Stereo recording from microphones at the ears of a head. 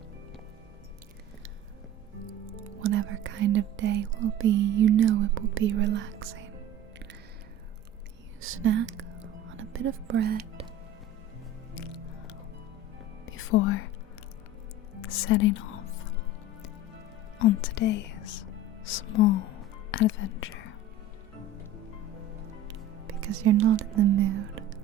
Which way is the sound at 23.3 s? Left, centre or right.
Right.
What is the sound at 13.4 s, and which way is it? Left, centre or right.
Speech, left.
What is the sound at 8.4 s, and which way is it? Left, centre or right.
A woman's voice, right.